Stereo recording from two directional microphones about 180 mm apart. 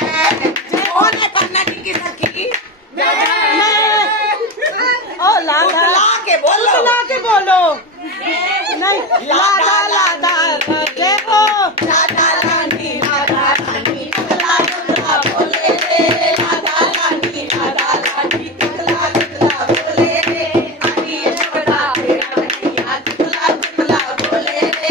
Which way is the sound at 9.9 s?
20° left (ahead or behind).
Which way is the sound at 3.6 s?
20° left (ahead or behind).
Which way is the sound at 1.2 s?
35° left (ahead or behind).